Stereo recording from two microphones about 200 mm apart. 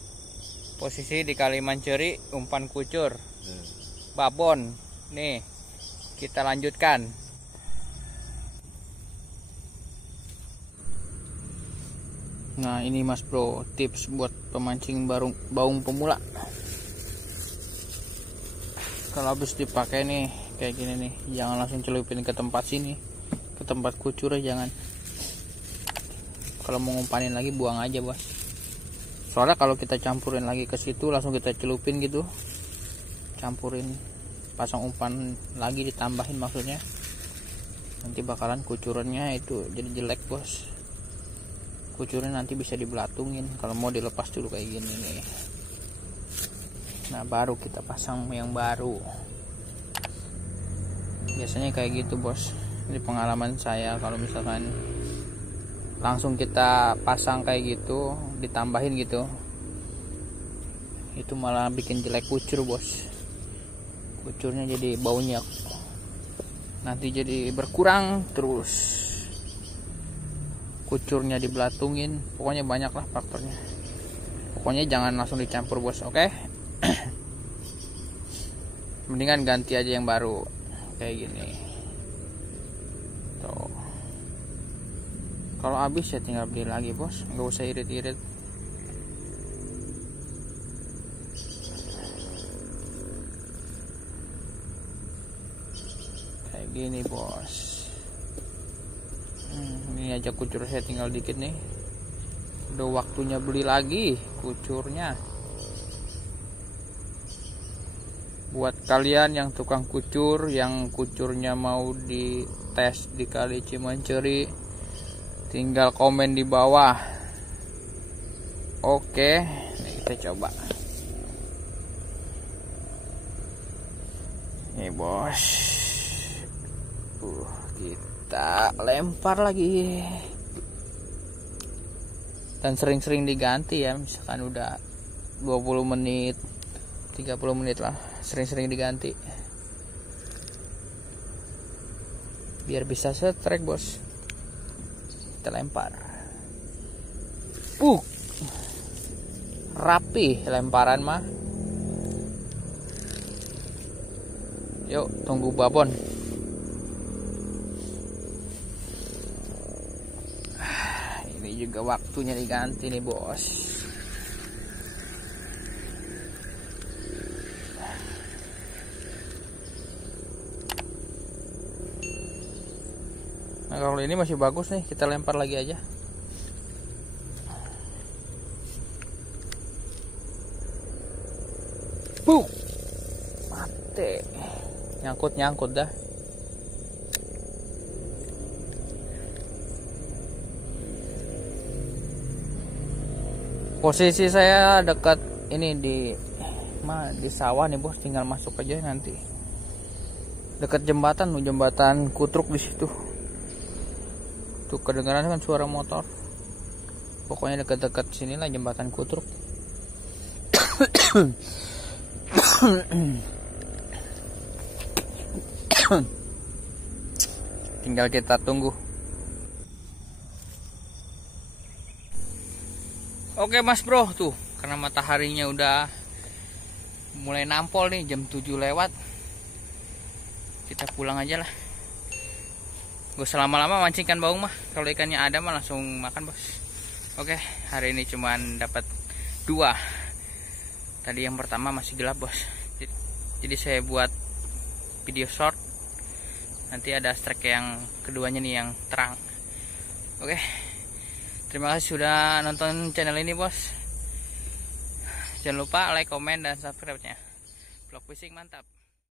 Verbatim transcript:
Posisi di Kali Manceri, umpan kucur, babon. Nih, kita lanjutkan. Nah, ini Mas Bro, tips buat pemancing baung, baung pemula. Kalau habis dipakai nih kayak gini nih, jangan langsung celupin ke tempat sini, ke tempat kucur jangan. Kalau mau ngumpanin lagi buang aja, Bos. Soalnya kalau kita campurin lagi ke situ, langsung kita celupin gitu, campurin, pasang umpan lagi, ditambahin maksudnya, nanti bakalan kucurannya itu jadi jelek, Bos. Kucurnya nanti bisa dibelatungin kalau mau dilepas dulu kayak gini nih. Nah, baru kita pasang yang baru. Biasanya kayak gitu, Bos. Ini pengalaman saya, kalau misalkan langsung kita pasang kayak gitu, ditambahin gitu, itu malah bikin jelek kucur, Bos. Kucurnya jadi baunya nanti jadi berkurang, terus kucurnya dibelatungin, pokoknya banyak lah faktornya. Pokoknya jangan langsung dicampur, Bos, oke? Mendingan ganti aja yang baru kayak gini. Tuh. Kalau habis ya tinggal beli lagi, Bos, nggak usah irit-irit. Kayak gini, Bos. Hmm, ini aja kucur saya tinggal dikit nih. Udah waktunya beli lagi kucurnya. Buat kalian yang tukang kucur, yang kucurnya mau dites di Kali Cimanceri, tinggal komen di bawah. Oke, nih kita coba. Nih, Bos. Uh, kita lempar lagi. Dan sering-sering diganti ya, misalkan udah dua puluh menit, tiga puluh menit lah, sering-sering diganti. Biar bisa setrek, Bos. Kita lempar, uh, rapi lemparan mah. Yuk, tunggu babon. Ini juga waktunya diganti nih, Bos. Nah, kalau ini masih bagus nih, kita lempar lagi aja. Puh, mati, nyangkut nyangkut dah. Posisi saya dekat ini di mah di sawah nih, Bos, tinggal masuk aja nanti. Dekat jembatan, jembatan kutruk di situ. Tuh kedengaran kan suara motor. Pokoknya dekat-dekat sinilah jembatan kutruk. Tinggal kita tunggu. Oke, Mas Bro, tuh karena mataharinya udah mulai nampol nih, jam tujuh lewat. Kita pulang aja lah. Gue selama-lama mancingkan baung mah, kalau ikannya ada mah langsung makan, Bos. Oke, hari ini cuman dapat dua. Tadi yang pertama masih gelap, Bos. Jadi saya buat video short. Nanti ada strike yang keduanya nih yang terang. Oke, terima kasih sudah nonton channel ini, Bos. Jangan lupa like, komen, dan subscribe-nya. Vlog fishing mantap.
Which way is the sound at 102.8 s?
5° right (ahead or behind).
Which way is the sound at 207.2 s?
Centre (ahead or behind).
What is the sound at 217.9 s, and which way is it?
Speech, 5° right (ahead or behind).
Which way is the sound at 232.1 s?
Centre (ahead or behind).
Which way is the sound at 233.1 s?
Centre (ahead or behind).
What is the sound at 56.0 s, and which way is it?
Speech, 10° right (ahead or behind).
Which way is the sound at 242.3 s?
10° right (ahead or behind).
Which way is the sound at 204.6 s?
10° right (ahead or behind).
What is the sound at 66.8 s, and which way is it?
Speech, centre (ahead or behind).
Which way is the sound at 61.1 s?
Centre (ahead or behind).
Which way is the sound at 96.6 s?
5° right (ahead or behind).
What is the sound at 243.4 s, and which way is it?
Speech, 10° right (ahead or behind).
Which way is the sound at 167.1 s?
Centre (ahead or behind).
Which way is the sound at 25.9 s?
Centre (ahead or behind).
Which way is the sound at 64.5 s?
10° right (ahead or behind).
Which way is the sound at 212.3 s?
15° left (ahead or behind).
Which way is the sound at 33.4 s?
10° right (ahead or behind).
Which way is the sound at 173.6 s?
5° right (ahead or behind).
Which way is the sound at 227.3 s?
5° left (ahead or behind).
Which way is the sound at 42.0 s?
10° right (ahead or behind).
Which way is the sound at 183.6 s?
10° right (ahead or behind).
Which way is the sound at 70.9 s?
5° left (ahead or behind).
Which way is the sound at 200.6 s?
Centre (ahead or behind).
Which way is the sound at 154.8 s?
Centre (ahead or behind).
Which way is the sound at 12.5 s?
5° right (ahead or behind).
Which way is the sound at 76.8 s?
Centre (ahead or behind).